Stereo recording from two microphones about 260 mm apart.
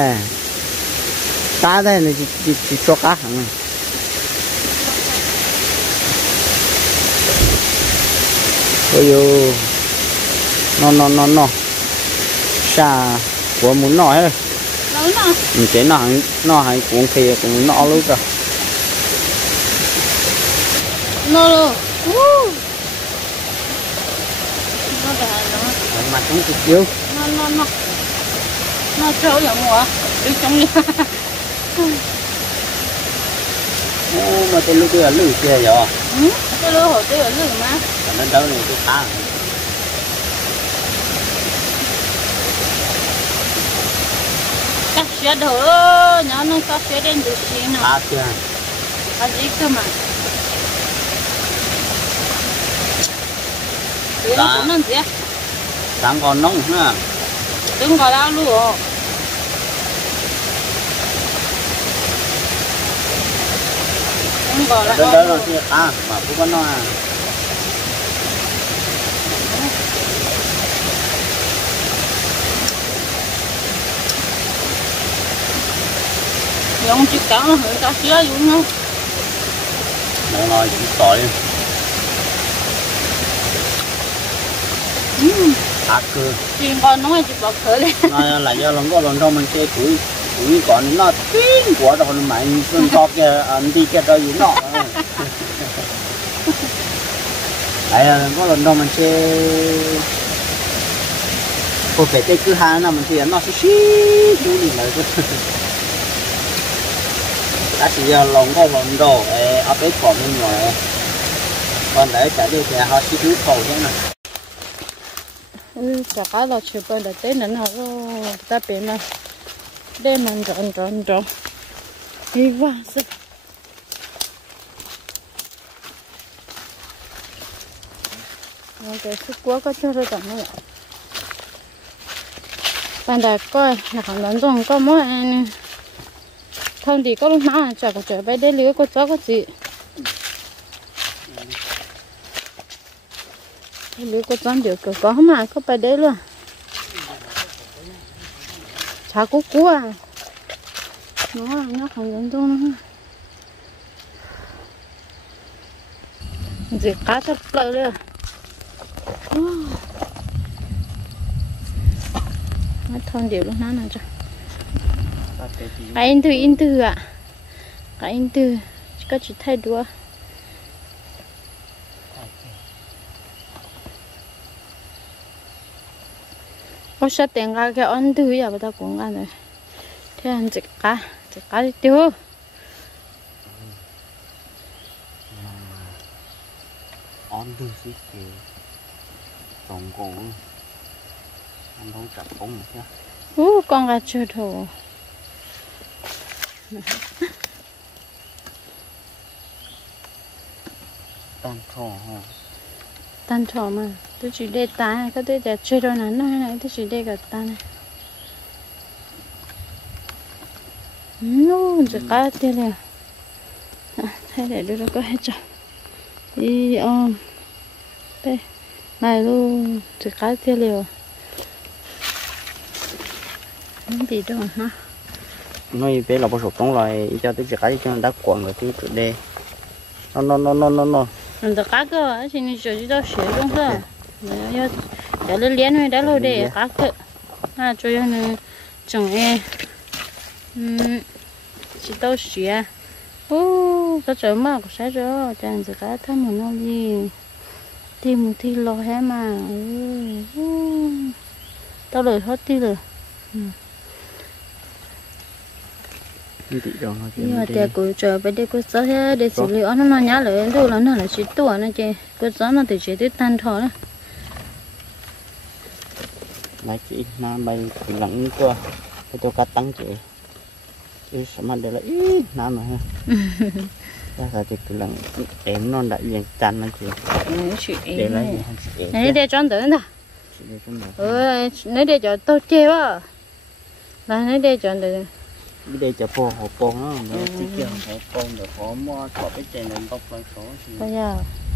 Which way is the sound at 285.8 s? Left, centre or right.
Centre.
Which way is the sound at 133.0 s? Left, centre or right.
Centre.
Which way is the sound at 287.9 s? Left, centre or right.
Centre.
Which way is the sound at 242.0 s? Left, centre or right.
Centre.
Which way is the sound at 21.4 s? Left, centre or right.
Centre.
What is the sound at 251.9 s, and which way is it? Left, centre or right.
Speech, centre.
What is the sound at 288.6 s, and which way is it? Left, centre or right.
Speech, centre.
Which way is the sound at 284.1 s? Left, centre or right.
Centre.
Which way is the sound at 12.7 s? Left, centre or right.
Centre.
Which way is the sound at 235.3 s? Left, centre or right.
Centre.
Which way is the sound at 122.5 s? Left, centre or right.
Right.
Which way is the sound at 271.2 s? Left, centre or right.
Right.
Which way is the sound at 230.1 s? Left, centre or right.
Centre.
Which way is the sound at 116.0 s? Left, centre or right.
Centre.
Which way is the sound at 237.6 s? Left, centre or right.
Centre.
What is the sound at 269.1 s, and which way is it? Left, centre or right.
Speech, right.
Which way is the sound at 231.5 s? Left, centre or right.
Centre.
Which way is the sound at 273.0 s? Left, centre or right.
Centre.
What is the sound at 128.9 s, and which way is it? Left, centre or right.
Speech, centre.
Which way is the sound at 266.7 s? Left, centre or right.
Right.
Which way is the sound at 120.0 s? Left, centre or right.
Centre.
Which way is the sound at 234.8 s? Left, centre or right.
Right.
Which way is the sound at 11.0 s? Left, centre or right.
Centre.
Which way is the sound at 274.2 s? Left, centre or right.
Centre.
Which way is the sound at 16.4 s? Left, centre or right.
Centre.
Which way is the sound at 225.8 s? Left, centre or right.
Centre.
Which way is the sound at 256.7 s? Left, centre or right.
Centre.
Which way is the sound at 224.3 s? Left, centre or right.
Centre.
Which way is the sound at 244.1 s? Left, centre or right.
Centre.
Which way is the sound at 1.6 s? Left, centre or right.
Centre.